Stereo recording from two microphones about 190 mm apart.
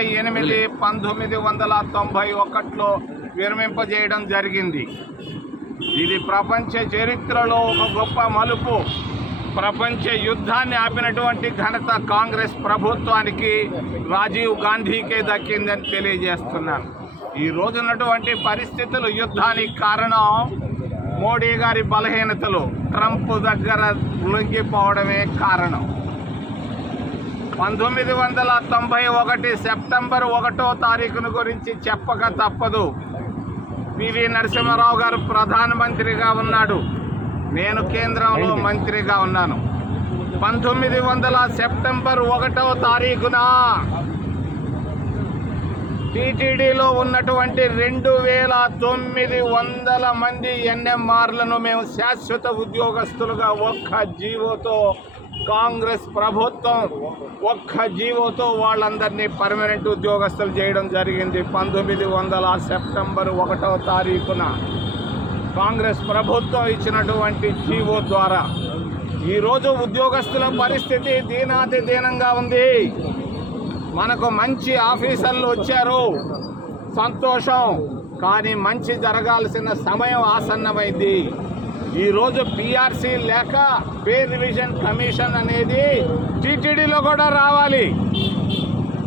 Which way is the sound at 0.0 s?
15° left (ahead or behind).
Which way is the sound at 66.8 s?
15° left (ahead or behind).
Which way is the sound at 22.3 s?
10° left (ahead or behind).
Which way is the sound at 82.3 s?
20° left (ahead or behind).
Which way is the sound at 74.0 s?
15° left (ahead or behind).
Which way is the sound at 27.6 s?
15° left (ahead or behind).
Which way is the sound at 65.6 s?
15° left (ahead or behind).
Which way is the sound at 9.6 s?
5° left (ahead or behind).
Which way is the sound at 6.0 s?
10° left (ahead or behind).